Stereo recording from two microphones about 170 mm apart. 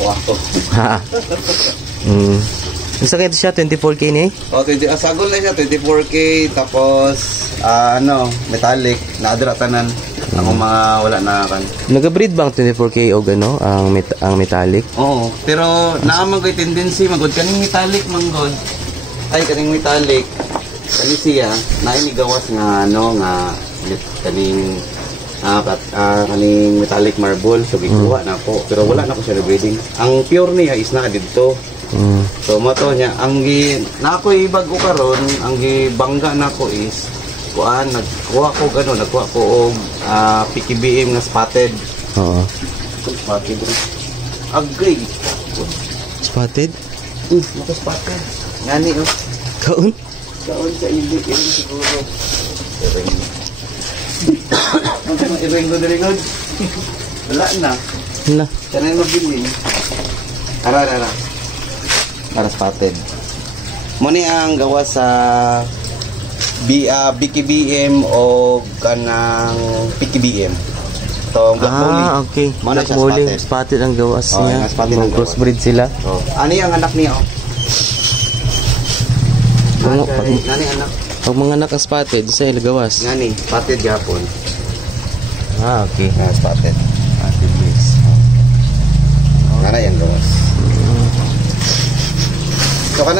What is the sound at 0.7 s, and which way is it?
Speech, 15° right (ahead or behind).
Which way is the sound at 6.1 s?
70° right (ahead or behind).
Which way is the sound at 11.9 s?
5° left (ahead or behind).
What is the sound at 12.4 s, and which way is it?
Speech, 10° right (ahead or behind).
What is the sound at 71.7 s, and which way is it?
Speech, 10° right (ahead or behind).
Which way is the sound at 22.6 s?
5° right (ahead or behind).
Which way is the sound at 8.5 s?
20° right (ahead or behind).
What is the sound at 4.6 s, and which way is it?
Speech, 60° right (ahead or behind).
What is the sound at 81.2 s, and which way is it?
Speech, 30° right (ahead or behind).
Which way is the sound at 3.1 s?
5° right (ahead or behind).